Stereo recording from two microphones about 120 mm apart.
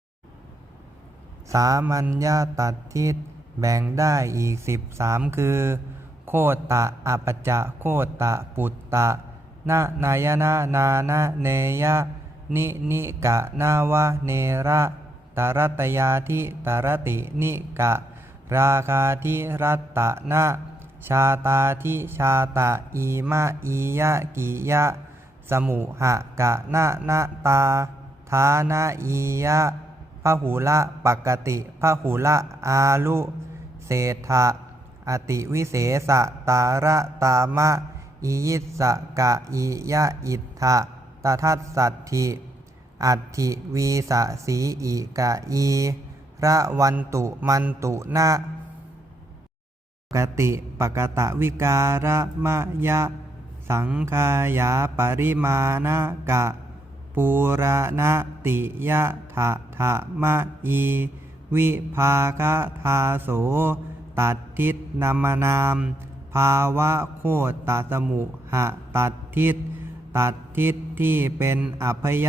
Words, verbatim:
สามัญญตัดทิฏฐิแบ่งได้อีกสิบสามคือโคตะอปัจจะโคตะปุตตะนะนายนะนานะเนยะนินิกะนาวะเนระตรัตยาทิตรตินิกะราคาทิรัตตะนะชาตาทิชาตะอีมะอียะกิยะสมุหะกะนะนะตาทานะอียะพหุละปกติพหุละอาลุเศรษฐะอติวิเศษตาระตามะอิยิสสกะอิยะอิทธะตทัสสัตถิอัตถิวีสสีอิกะอีระวันตุมันตุนะปกติปกตะวิการะมะยะสังขายาปริมาณกะปูระณติยะทะทะมะอีวิภาคทาโสตัดทิฏนามนามภาวะโคตสมุหะตัดทิฏตัดทิฏที่เป็นอัพย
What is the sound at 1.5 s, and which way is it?
A man's voice, 30° right (ahead or behind).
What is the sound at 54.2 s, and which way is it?
Mantra, 20° right (ahead or behind).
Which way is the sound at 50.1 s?
25° right (ahead or behind).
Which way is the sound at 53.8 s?
5° right (ahead or behind).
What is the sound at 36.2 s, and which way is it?
Speech, 25° right (ahead or behind).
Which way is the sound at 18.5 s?
20° right (ahead or behind).